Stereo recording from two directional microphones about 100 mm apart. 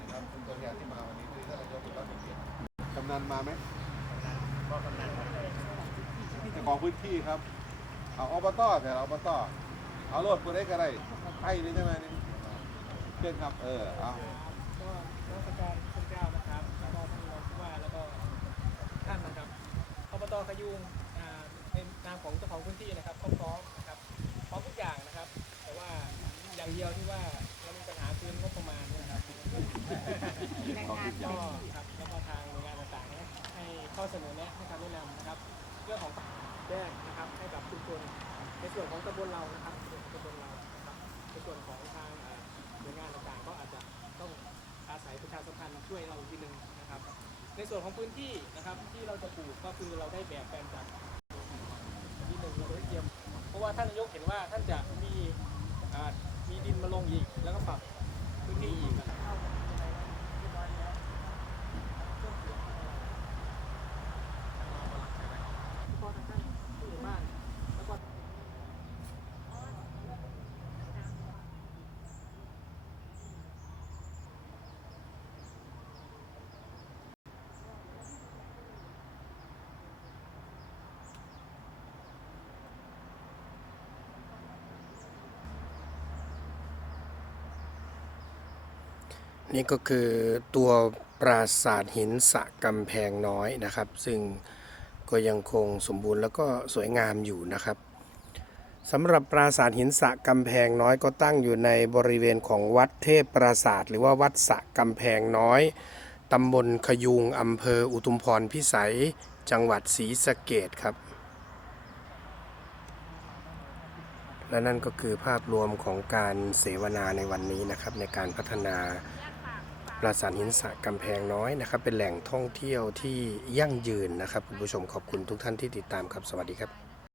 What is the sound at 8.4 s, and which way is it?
Speech, 10° right (ahead or behind).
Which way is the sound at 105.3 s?
5° right (ahead or behind).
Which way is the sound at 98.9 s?
20° right (ahead or behind).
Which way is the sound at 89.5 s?
Centre (ahead or behind).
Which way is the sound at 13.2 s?
5° right (ahead or behind).